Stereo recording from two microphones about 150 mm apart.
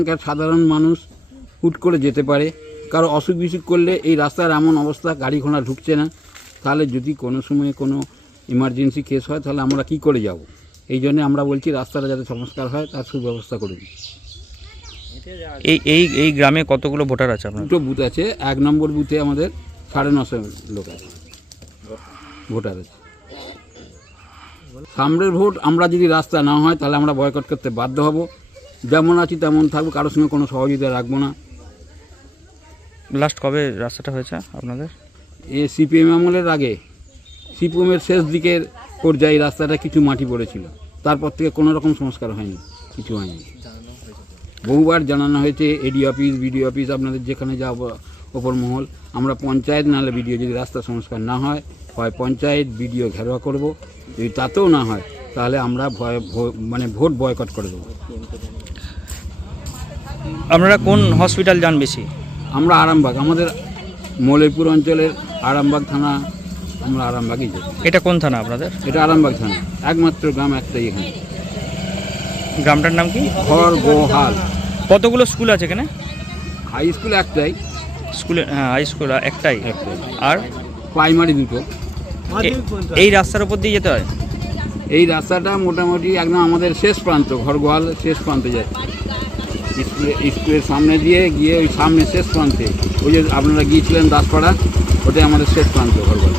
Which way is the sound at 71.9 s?
65° left (ahead or behind).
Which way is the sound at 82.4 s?
5° right (ahead or behind).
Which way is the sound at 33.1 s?
10° left (ahead or behind).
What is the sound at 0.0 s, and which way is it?
A man's voice, 25° left (ahead or behind).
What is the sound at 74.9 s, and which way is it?
Speech, centre (ahead or behind).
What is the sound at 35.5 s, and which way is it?
A man's voice, 25° left (ahead or behind).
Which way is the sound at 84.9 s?
20° left (ahead or behind).